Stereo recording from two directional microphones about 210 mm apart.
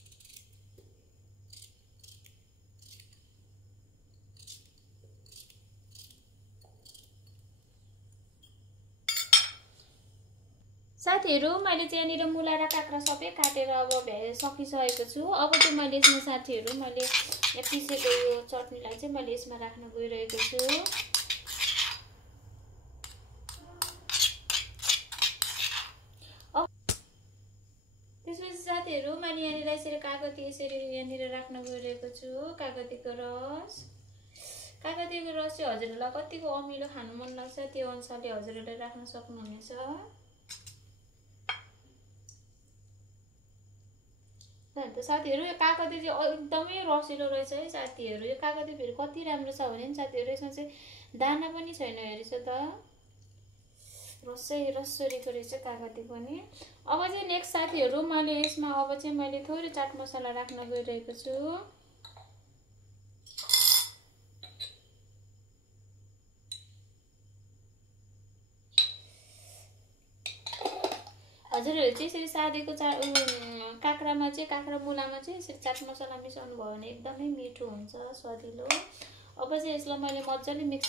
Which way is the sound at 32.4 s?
30° right (ahead or behind).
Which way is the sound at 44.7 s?
30° right (ahead or behind).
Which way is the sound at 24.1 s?
Centre (ahead or behind).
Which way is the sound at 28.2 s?
30° right (ahead or behind).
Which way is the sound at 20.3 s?
Centre (ahead or behind).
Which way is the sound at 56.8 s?
25° right (ahead or behind).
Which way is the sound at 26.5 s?
30° right (ahead or behind).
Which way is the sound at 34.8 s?
30° right (ahead or behind).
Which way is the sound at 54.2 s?
30° right (ahead or behind).